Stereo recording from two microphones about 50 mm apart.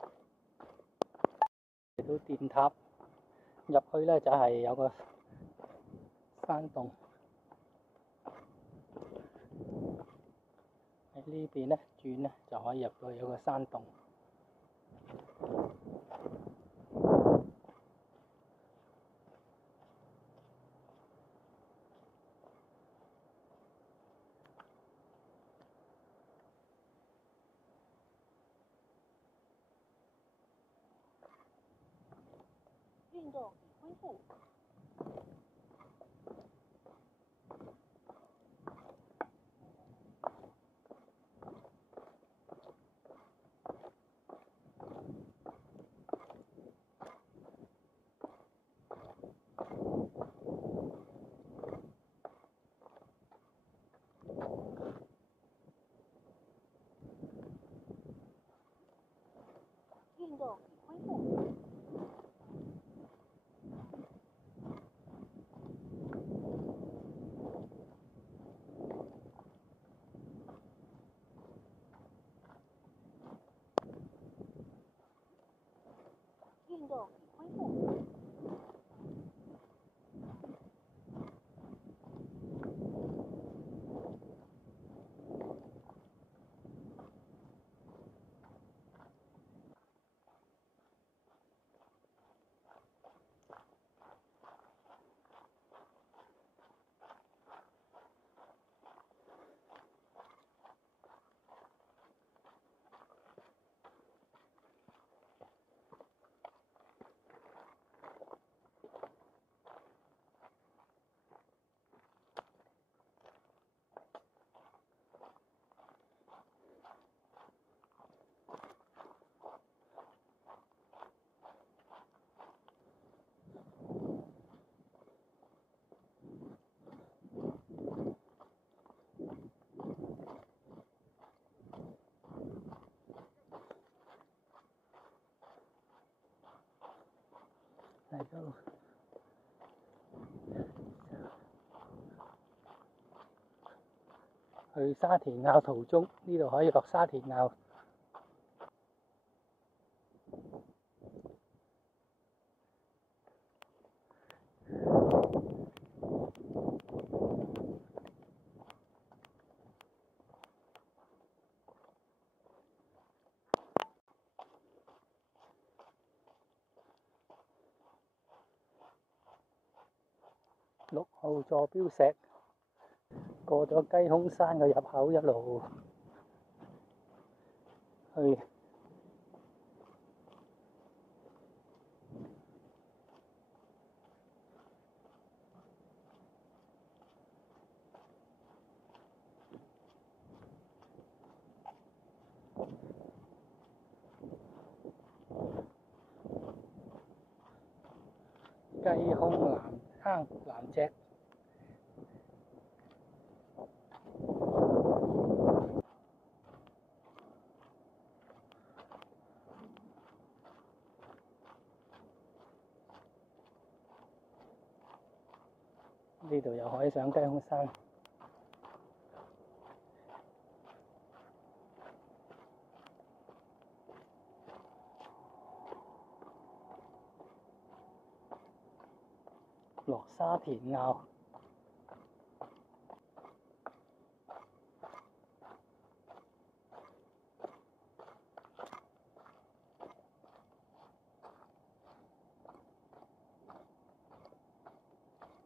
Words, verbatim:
嚟到電塔入去咧，就係有個山洞。喺呢邊咧轉咧就可以入到有個山洞。運動已恢復。運動已恢復。運動已恢復。嚟到去沙田坳途中，呢度可以落沙田坳。六號座標石過咗雞胸山嘅入口，一路去雞胸南坑南脊。呢度又可以上雞胸山。落沙田坳。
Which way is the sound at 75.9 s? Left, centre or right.
Centre.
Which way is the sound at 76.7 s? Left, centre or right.
Centre.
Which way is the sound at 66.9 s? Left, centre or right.
Centre.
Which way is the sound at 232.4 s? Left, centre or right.
Centre.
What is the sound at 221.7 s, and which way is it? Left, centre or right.
Walk, centre.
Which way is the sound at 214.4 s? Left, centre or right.
Centre.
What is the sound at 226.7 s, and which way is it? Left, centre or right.
Walk, centre.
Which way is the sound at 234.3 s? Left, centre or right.
Centre.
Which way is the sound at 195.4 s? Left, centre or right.
Centre.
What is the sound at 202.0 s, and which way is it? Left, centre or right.
Vehicle, left.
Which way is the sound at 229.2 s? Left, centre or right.
Centre.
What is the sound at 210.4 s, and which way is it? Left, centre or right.
Biting, centre.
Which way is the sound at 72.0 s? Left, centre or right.
Centre.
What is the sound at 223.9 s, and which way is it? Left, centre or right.
Biting, centre.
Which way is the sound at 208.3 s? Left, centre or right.
Left.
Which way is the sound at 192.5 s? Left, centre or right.
Centre.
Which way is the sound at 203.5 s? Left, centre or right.
Centre.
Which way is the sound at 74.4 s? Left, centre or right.
Centre.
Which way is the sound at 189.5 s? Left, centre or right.
Centre.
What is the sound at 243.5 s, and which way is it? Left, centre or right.
Biting, centre.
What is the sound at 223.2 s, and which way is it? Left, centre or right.
Walk, centre.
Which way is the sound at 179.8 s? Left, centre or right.
Centre.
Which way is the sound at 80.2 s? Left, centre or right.
Centre.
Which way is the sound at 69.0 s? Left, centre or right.
Centre.